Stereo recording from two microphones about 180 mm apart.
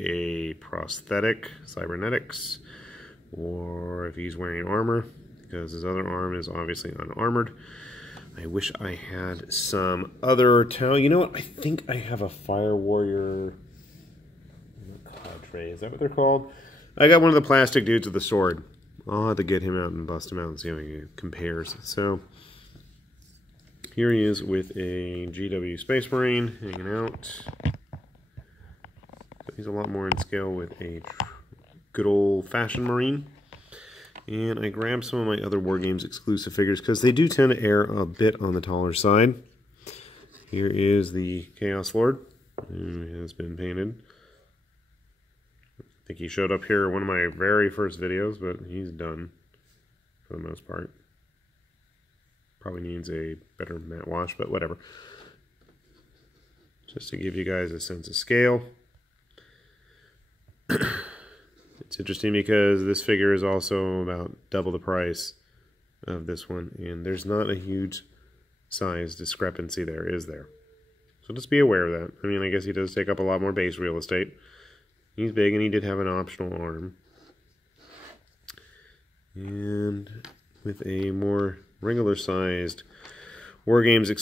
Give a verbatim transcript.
a prosthetic, cybernetics, or if he's wearing armor, because his other arm is obviously unarmored. I wish I had some other talent. You know what? I think I have a Fire Warrior cadre. Is that what they're called? I got one of the plastic dudes with the sword. I'll have to get him out and bust him out and see how he compares. So here he is with a G W Space Marine hanging out. He's a lot more in scale with a good old-fashioned Marine. And I grabbed some of my other War Games exclusive figures because they do tend to err a bit on the taller side. Here is the Chaos Lord, who has been painted. I think he showed up here in one of my very first videos, but he's done for the most part. Probably needs a better matte wash, but whatever. Just to give you guys a sense of scale. It's interesting because this figure is also about double the price of this one, and there's not a huge size discrepancy there, is there? So just be aware of that. I mean, I guess he does take up a lot more base real estate. He's big, and he did have an optional arm. And with a more regular-sized War Games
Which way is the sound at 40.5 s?
35° left (ahead or behind).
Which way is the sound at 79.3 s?
10° left (ahead or behind).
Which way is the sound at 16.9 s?
25° left (ahead or behind).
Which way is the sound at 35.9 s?
20° left (ahead or behind).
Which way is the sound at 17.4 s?
10° left (ahead or behind).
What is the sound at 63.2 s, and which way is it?
Speech, 5° right (ahead or behind).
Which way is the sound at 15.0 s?
50° left (ahead or behind).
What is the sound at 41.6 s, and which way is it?
Speech, 5° left (ahead or behind).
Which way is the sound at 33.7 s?
5° right (ahead or behind).